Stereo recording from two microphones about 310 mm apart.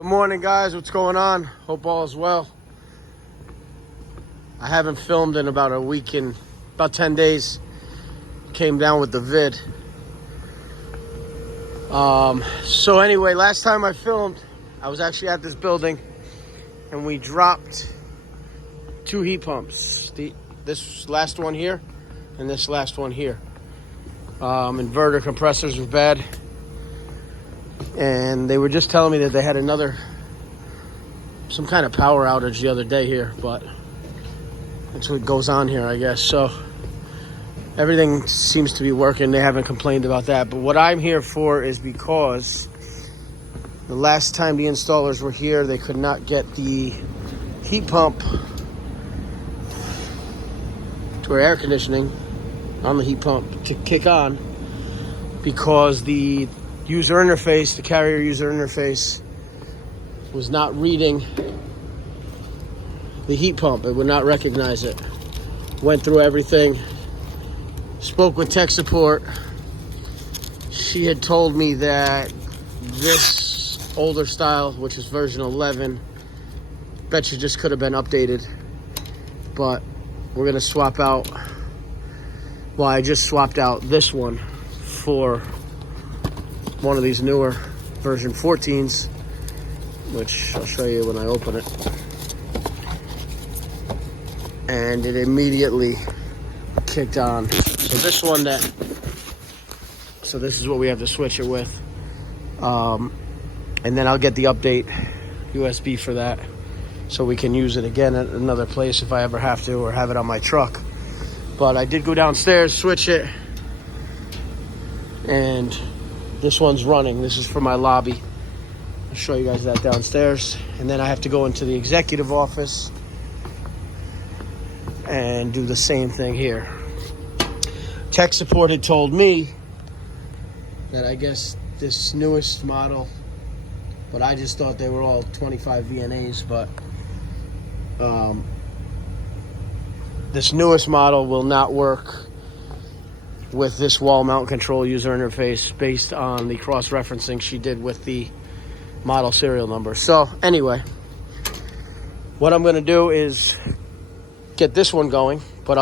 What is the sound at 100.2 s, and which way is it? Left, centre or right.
Speech, centre.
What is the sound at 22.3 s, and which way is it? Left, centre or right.
Speech, centre.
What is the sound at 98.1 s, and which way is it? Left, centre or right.
Speech, centre.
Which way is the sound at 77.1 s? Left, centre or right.
Centre.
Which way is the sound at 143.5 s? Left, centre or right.
Centre.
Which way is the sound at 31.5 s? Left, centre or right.
Centre.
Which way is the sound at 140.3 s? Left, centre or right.
Centre.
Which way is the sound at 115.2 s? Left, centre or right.
Centre.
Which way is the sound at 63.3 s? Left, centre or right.
Centre.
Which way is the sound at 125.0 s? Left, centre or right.
Centre.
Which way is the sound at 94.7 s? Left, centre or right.
Centre.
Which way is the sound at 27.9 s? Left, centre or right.
Centre.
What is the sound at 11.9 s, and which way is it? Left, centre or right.
Speech, centre.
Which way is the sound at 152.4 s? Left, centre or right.
Centre.